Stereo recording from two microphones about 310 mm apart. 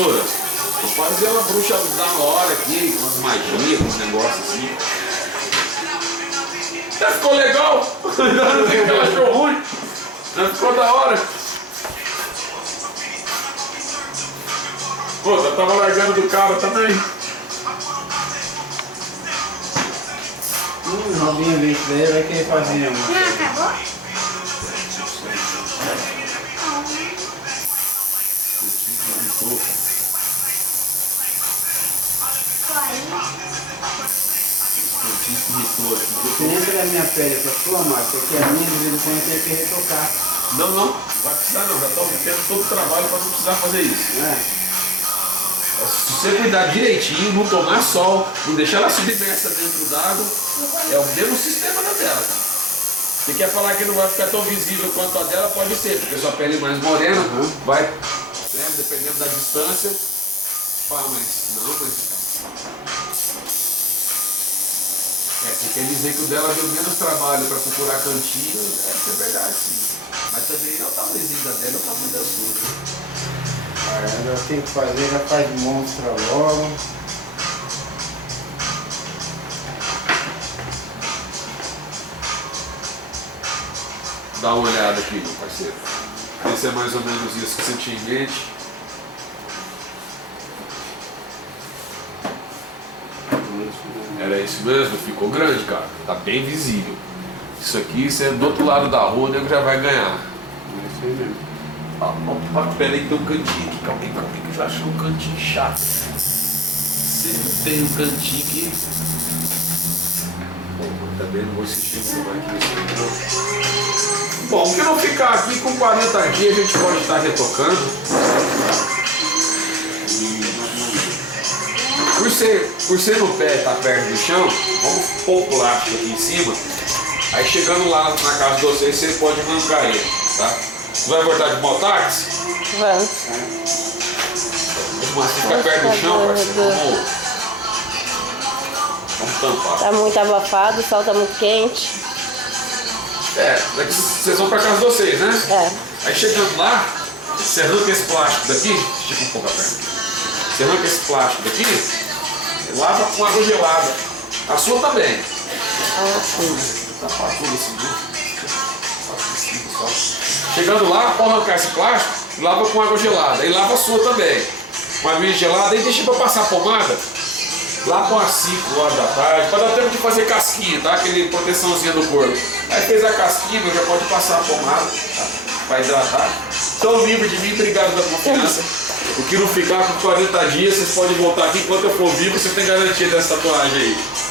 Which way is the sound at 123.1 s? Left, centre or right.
Centre.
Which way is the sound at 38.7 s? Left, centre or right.
Centre.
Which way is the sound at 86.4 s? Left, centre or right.
Centre.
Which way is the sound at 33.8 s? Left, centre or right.
Centre.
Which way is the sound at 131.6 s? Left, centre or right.
Right.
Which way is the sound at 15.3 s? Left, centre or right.
Centre.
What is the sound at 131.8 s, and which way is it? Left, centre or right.
Speech, centre.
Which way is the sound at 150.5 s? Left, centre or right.
Centre.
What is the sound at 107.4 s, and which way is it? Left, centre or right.
Speech, centre.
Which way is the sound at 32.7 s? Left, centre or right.
Centre.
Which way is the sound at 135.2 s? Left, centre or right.
Centre.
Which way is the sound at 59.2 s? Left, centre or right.
Centre.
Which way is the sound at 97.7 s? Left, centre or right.
Centre.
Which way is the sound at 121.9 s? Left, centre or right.
Centre.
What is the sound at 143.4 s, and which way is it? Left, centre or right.
Speech, centre.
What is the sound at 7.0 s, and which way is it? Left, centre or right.
Speech, centre.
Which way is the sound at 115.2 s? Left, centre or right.
Centre.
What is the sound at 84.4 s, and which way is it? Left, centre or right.
Speech, centre.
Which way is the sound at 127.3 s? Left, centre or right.
Centre.